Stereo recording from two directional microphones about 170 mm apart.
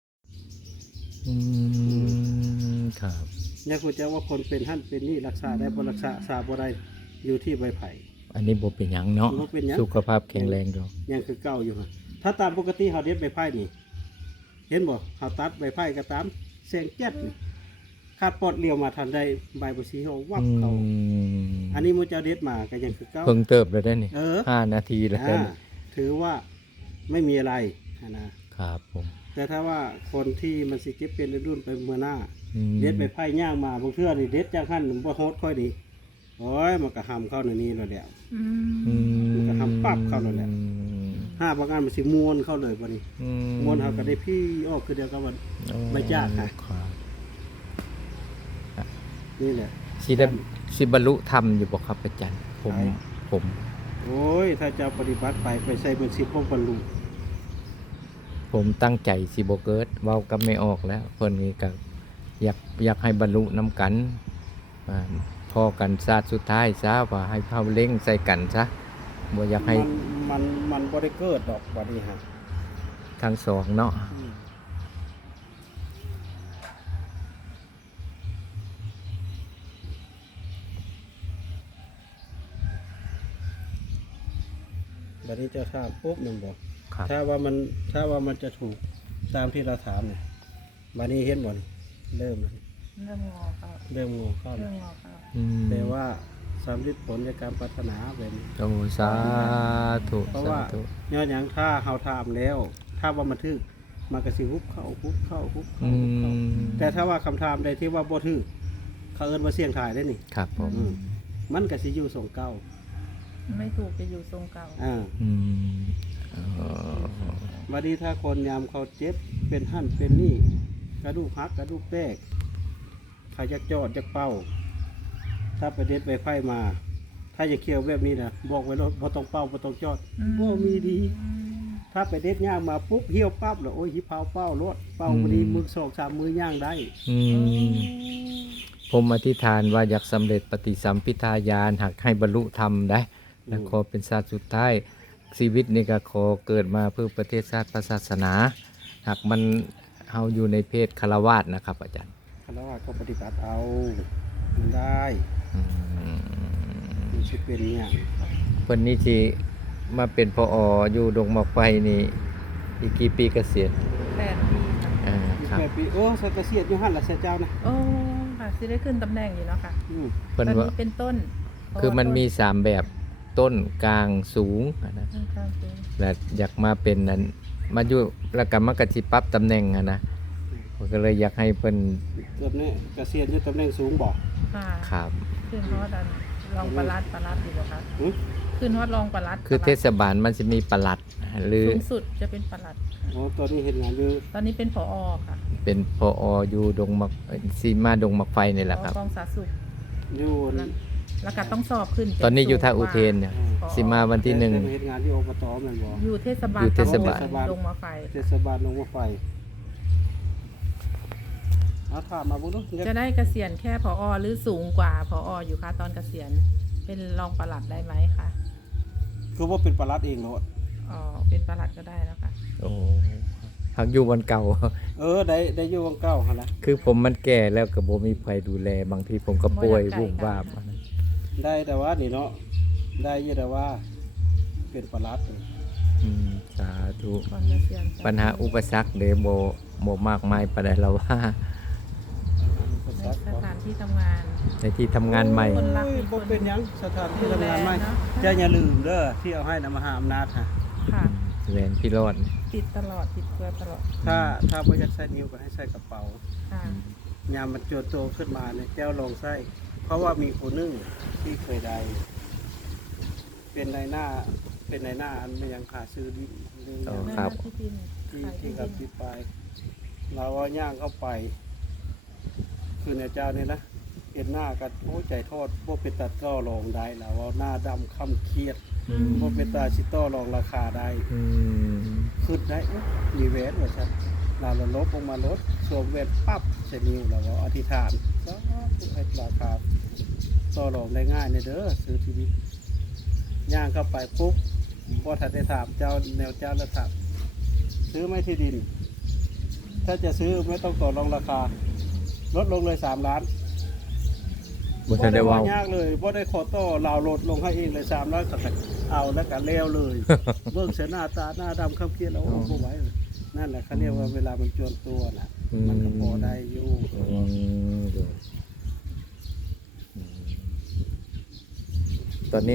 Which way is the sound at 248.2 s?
15° left (ahead or behind).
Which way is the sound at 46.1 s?
25° left (ahead or behind).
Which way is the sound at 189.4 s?
25° left (ahead or behind).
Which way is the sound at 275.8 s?
15° left (ahead or behind).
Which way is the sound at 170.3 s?
25° left (ahead or behind).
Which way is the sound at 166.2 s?
20° left (ahead or behind).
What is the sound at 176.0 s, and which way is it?
Speech, 25° left (ahead or behind).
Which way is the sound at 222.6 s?
25° left (ahead or behind).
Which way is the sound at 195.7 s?
25° left (ahead or behind).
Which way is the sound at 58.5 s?
25° left (ahead or behind).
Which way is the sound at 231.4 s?
20° left (ahead or behind).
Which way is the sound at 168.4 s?
10° left (ahead or behind).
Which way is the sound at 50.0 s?
30° left (ahead or behind).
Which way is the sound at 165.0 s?
25° left (ahead or behind).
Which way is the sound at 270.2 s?
15° left (ahead or behind).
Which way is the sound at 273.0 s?
15° left (ahead or behind).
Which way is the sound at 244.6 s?
10° left (ahead or behind).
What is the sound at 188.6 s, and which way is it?
Speech, 5° left (ahead or behind).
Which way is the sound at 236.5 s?
5° left (ahead or behind).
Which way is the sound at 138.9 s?
25° left (ahead or behind).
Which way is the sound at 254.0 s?
15° left (ahead or behind).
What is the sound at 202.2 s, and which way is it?
Speech, 30° left (ahead or behind).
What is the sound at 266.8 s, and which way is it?
Speech, 15° left (ahead or behind).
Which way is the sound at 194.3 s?
5° left (ahead or behind).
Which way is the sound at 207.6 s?
10° left (ahead or behind).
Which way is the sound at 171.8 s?
25° left (ahead or behind).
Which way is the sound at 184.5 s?
5° left (ahead or behind).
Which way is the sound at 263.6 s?
15° left (ahead or behind).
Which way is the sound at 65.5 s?
30° left (ahead or behind).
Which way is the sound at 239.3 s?
20° left (ahead or behind).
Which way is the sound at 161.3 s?
20° left (ahead or behind).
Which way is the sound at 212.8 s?
Centre (ahead or behind).